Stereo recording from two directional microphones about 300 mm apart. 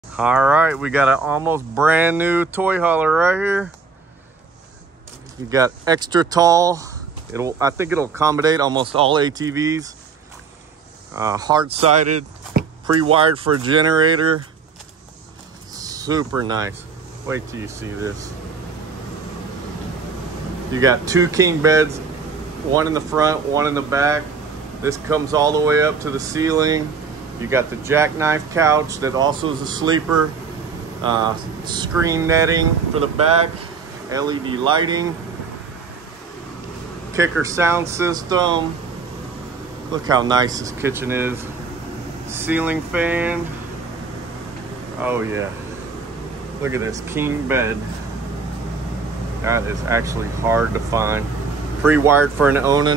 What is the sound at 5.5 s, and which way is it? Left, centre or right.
Speech, centre.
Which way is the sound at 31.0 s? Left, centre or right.
Centre.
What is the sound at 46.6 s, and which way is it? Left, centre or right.
Speech, centre.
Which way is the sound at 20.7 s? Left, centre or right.
Centre.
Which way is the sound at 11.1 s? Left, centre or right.
Centre.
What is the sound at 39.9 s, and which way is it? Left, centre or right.
Speech, centre.